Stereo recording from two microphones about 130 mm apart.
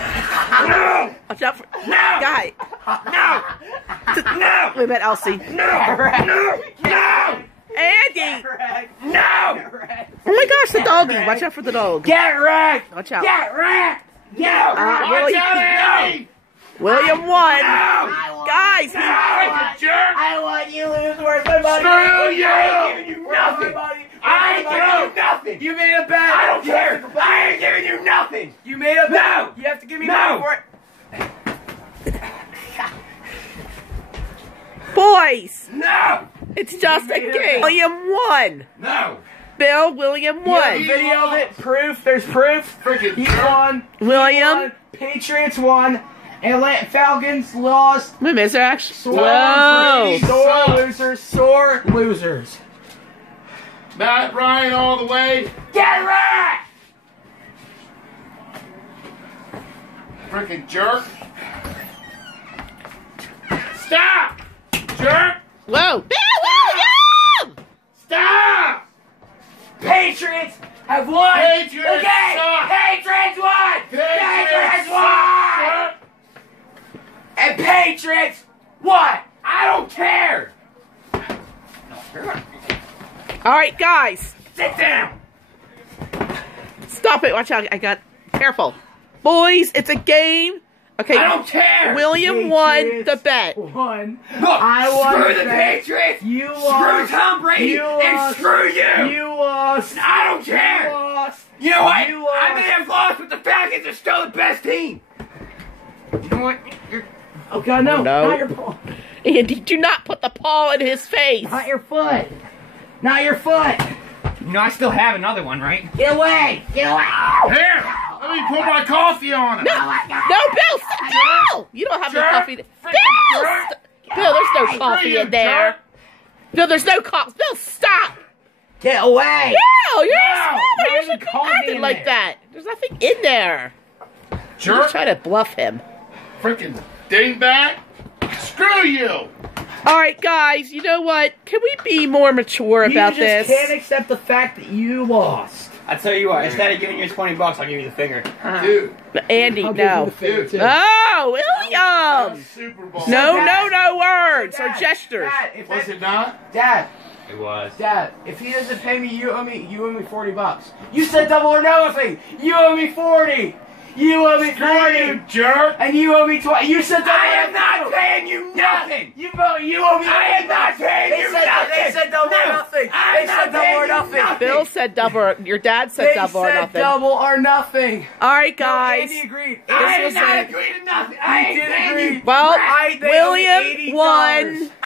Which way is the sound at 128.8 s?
10° left (ahead or behind).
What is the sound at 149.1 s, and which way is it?
A woman's voice, 10° right (ahead or behind).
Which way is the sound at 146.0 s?
25° right (ahead or behind).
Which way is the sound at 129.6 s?
10° right (ahead or behind).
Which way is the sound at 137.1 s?
5° right (ahead or behind).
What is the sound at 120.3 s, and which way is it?
Speech, 5° right (ahead or behind).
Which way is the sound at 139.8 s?
15° right (ahead or behind).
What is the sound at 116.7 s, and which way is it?
A woman's voice, 15° right (ahead or behind).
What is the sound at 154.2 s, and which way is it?
A woman's voice, 5° right (ahead or behind).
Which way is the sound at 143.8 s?
60° left (ahead or behind).